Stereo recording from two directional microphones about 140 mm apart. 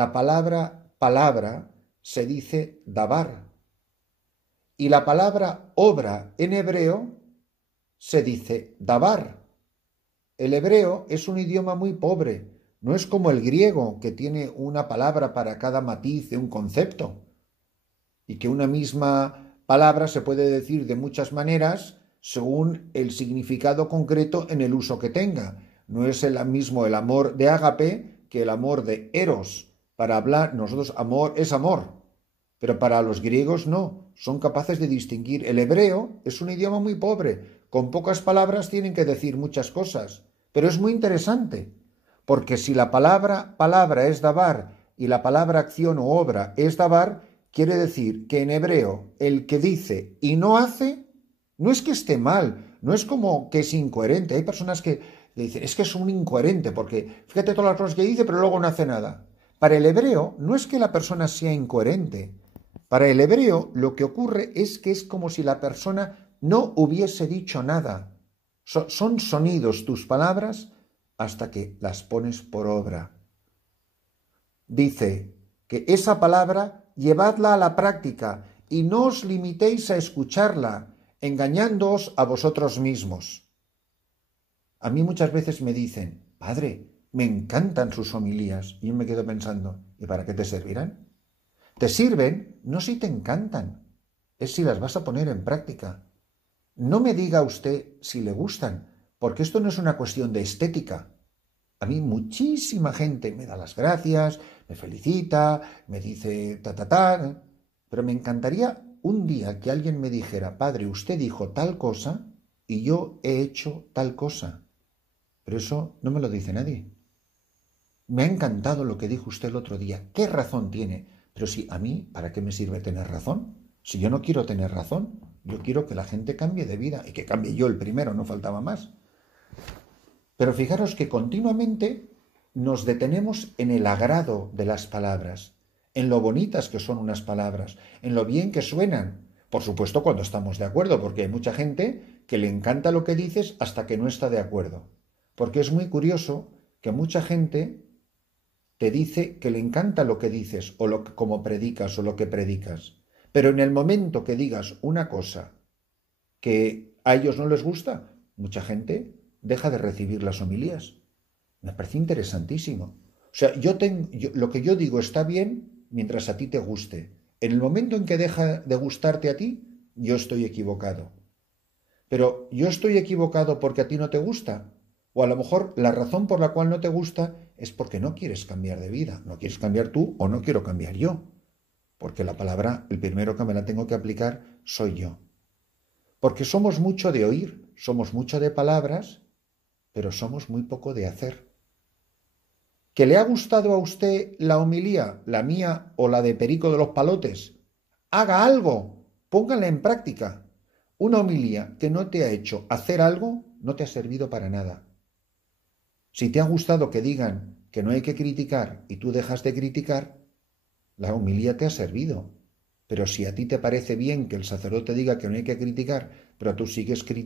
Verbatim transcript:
La palabra palabra se dice davar y la palabra obra en hebreo se dice davar. El hebreo es un idioma muy pobre, no es como el griego que tiene una palabra para cada matiz de un concepto y que una misma palabra se puede decir de muchas maneras según el significado concreto en el uso que tenga. No es el mismo el amor de ágape que el amor de eros. Para hablar nosotros amor es amor, pero para los griegos no, son capaces de distinguir. El hebreo es un idioma muy pobre, con pocas palabras tienen que decir muchas cosas, pero es muy interesante, porque si la palabra palabra es davar y la palabra acción o obra es davar, quiere decir que en hebreo el que dice y no hace, no es que esté mal, no es como que es incoherente. Hay personas que dicen, es que es un incoherente, porque fíjate todas las cosas que dice, pero luego no hace nada. Para el hebreo no es que la persona sea incoherente. Para el hebreo lo que ocurre es que es como si la persona no hubiese dicho nada. So, son sonidos tus palabras hasta que las pones por obra. Dice que esa palabra llevadla a la práctica y no os limitéis a escucharla, engañándoos a vosotros mismos. A mí muchas veces me dicen, padre, me encantan sus homilías. Y yo me quedo pensando, ¿y para qué te servirán? Te sirven no si te encantan, es si las vas a poner en práctica. No me diga usted si le gustan, porque esto no es una cuestión de estética. A mí muchísima gente me da las gracias, me felicita, me dice ta ta ta, pero me encantaría un día que alguien me dijera, padre, usted dijo tal cosa y yo he hecho tal cosa. Pero eso no me lo dice nadie. Me ha encantado lo que dijo usted el otro día. ¿Qué razón tiene? Pero si a mí, ¿para qué me sirve tener razón? Si yo no quiero tener razón, yo quiero que la gente cambie de vida y que cambie yo el primero, no faltaba más. Pero fijaros que continuamente nos detenemos en el agrado de las palabras, en lo bonitas que son unas palabras, en lo bien que suenan. Por supuesto cuando estamos de acuerdo, porque hay mucha gente que le encanta lo que dices hasta que no está de acuerdo. Porque es muy curioso que mucha gente te dice que le encanta lo que dices o lo que, como predicas o lo que predicas. Pero en el momento que digas una cosa que a ellos no les gusta, mucha gente deja de recibir las homilías. Me parece interesantísimo. O sea, yo tengo, yo, lo que yo digo está bien mientras a ti te guste. En el momento en que deja de gustarte a ti, yo estoy equivocado. Pero yo estoy equivocado porque a ti no te gusta. O a lo mejor la razón por la cual no te gusta es porque no quieres cambiar de vida. No quieres cambiar tú o no quiero cambiar yo. Porque la palabra, el primero que me la tengo que aplicar, soy yo. Porque somos mucho de oír, somos mucho de palabras, pero somos muy poco de hacer. ¿Que le ha gustado a usted la homilía, la mía o la de Perico de los Palotes? Haga algo, póngala en práctica. Una homilía que no te ha hecho hacer algo, no te ha servido para nada. Si te ha gustado que digan que no hay que criticar y tú dejas de criticar, la homilía te ha servido. Pero si a ti te parece bien que el sacerdote diga que no hay que criticar, pero tú sigues criticando,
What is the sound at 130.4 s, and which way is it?
Speech, 35° right (ahead or behind).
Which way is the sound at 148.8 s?
35° right (ahead or behind).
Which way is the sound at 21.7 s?
30° right (ahead or behind).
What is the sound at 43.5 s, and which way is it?
Speech, 25° right (ahead or behind).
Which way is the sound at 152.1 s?
35° right (ahead or behind).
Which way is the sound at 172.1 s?
35° right (ahead or behind).